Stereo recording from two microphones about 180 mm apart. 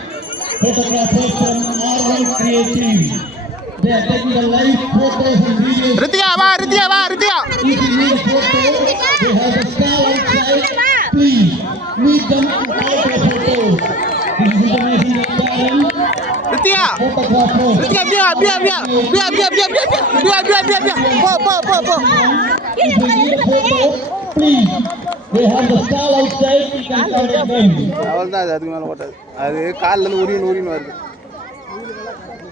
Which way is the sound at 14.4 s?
45° left (ahead or behind).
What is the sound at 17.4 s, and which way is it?
Speech, 40° right (ahead or behind).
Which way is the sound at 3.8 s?
65° right (ahead or behind).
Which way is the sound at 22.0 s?
65° right (ahead or behind).